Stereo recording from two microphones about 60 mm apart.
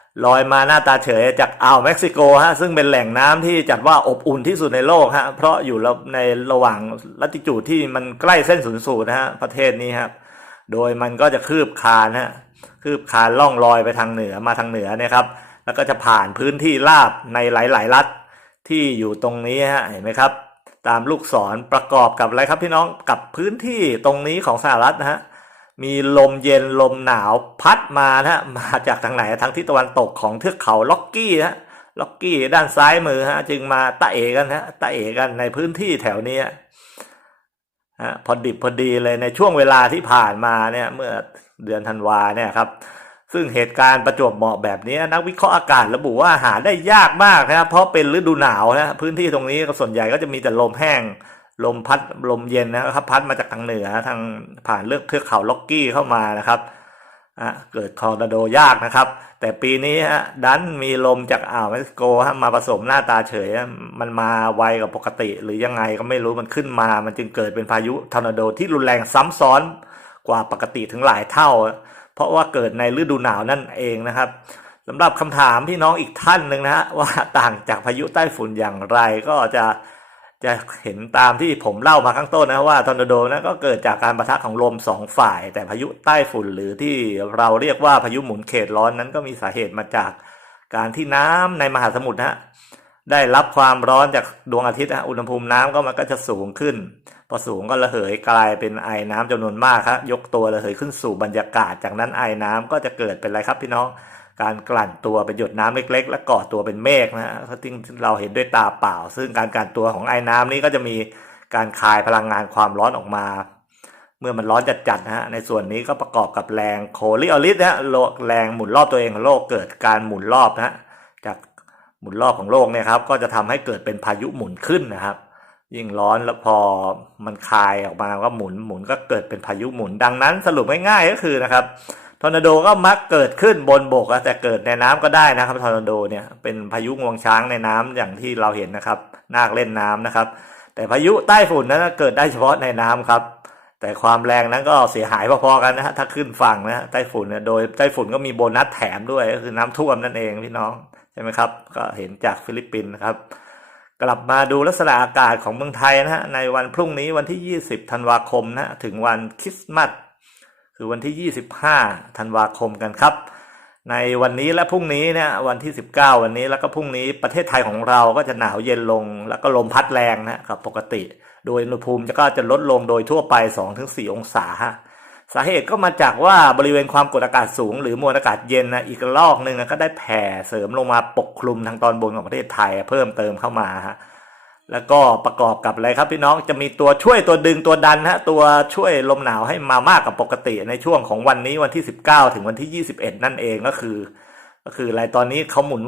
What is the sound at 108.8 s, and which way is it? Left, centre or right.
Speech, left.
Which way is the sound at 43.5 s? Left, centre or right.
Left.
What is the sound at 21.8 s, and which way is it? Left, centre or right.
Speech, left.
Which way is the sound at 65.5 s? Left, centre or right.
Left.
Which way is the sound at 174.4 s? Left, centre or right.
Left.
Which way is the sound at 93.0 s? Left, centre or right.
Left.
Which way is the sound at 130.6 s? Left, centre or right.
Left.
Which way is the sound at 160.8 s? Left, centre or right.
Left.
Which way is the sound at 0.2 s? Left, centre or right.
Left.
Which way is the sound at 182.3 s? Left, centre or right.
Left.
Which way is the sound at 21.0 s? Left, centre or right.
Left.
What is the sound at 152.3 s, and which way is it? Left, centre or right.
Speech, left.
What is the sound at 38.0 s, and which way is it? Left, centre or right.
Speech, left.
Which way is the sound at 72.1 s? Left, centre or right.
Left.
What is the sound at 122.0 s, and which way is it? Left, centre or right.
Speech, left.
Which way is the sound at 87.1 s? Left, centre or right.
Left.